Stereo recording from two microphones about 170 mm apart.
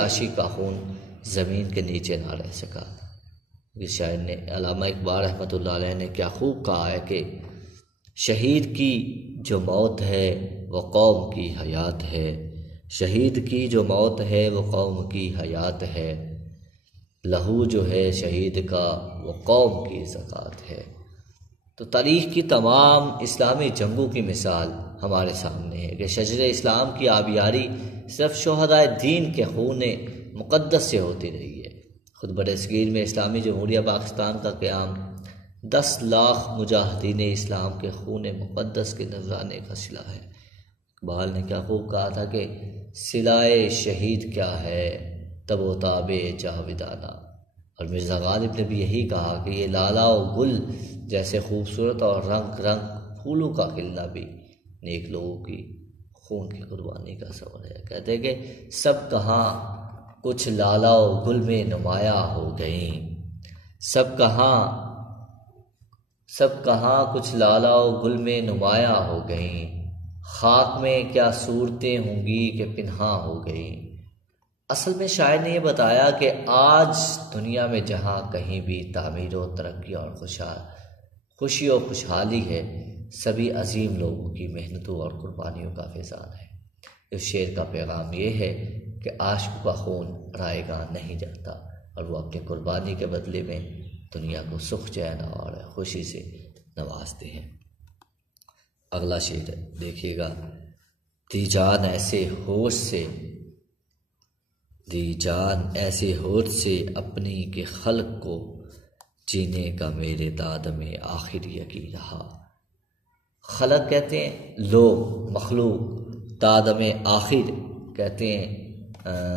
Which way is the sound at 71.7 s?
50° right (ahead or behind).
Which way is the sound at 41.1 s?
40° right (ahead or behind).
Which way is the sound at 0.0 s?
45° right (ahead or behind).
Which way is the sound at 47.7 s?
40° right (ahead or behind).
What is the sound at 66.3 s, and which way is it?
Mantra, 55° right (ahead or behind).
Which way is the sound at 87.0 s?
50° right (ahead or behind).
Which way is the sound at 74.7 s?
50° right (ahead or behind).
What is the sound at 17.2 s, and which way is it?
A man's voice, 45° right (ahead or behind).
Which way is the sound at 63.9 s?
45° right (ahead or behind).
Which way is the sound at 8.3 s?
40° right (ahead or behind).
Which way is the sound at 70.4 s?
55° right (ahead or behind).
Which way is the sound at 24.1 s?
45° right (ahead or behind).